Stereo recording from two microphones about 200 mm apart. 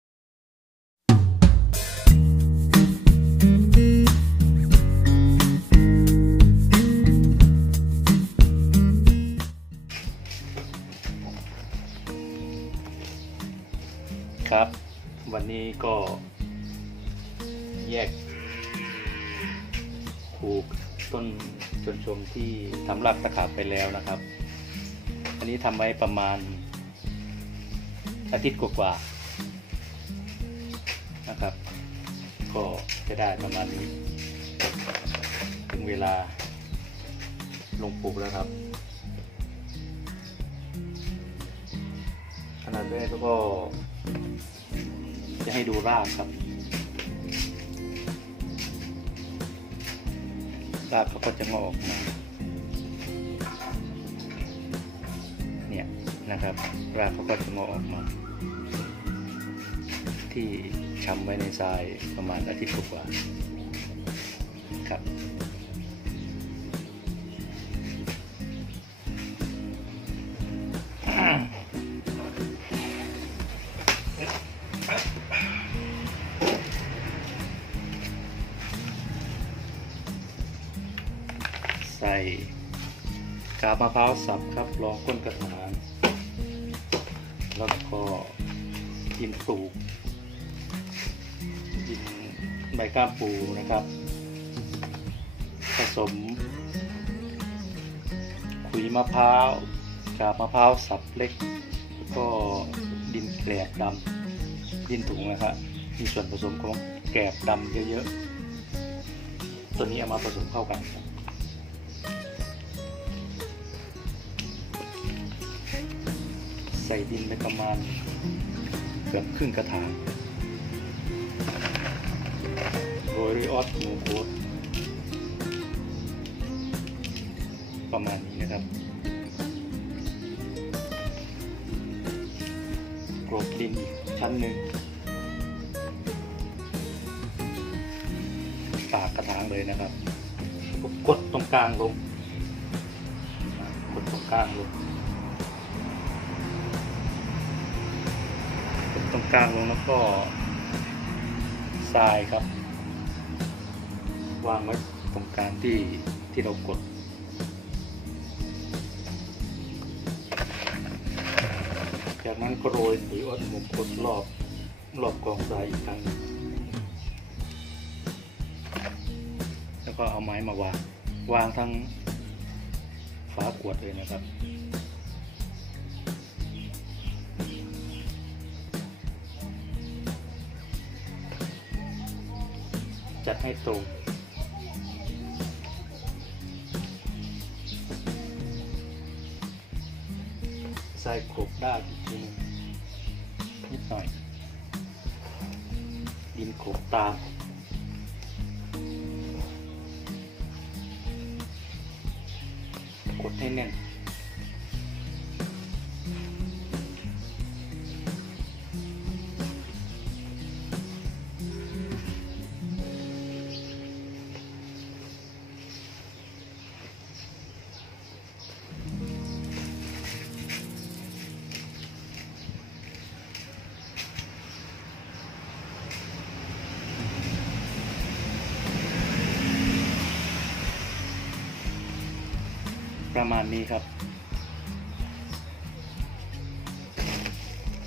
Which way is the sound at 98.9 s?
35° right (ahead or behind).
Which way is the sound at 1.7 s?
Centre (ahead or behind).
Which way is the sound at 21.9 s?
30° right (ahead or behind).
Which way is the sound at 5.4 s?
Centre (ahead or behind).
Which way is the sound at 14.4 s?
35° right (ahead or behind).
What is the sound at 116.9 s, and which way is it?
Speech, 35° right (ahead or behind).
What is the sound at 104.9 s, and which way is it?
Speech, 35° right (ahead or behind).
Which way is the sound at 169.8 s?
45° right (ahead or behind).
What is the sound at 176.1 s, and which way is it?
Music, centre (ahead or behind).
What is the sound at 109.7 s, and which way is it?
Speech, 30° right (ahead or behind).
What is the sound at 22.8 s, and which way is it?
Speech, 35° right (ahead or behind).